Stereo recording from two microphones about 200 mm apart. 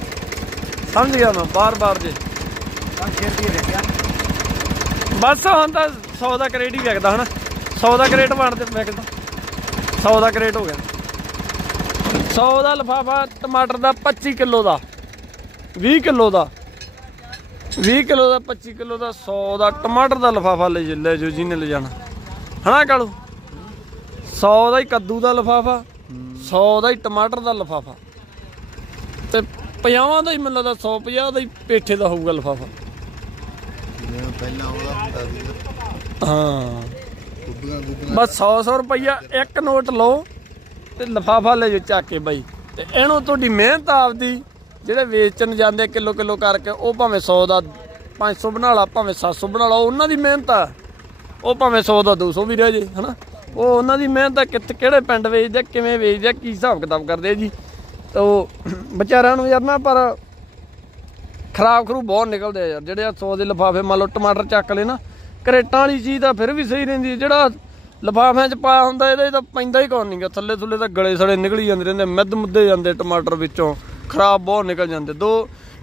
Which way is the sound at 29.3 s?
25° right (ahead or behind).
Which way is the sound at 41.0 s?
Centre (ahead or behind).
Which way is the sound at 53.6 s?
5° left (ahead or behind).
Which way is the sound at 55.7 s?
25° left (ahead or behind).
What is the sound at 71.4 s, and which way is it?
Speech, 10° right (ahead or behind).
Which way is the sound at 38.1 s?
15° right (ahead or behind).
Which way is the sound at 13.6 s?
Centre (ahead or behind).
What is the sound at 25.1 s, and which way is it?
Speech, 25° right (ahead or behind).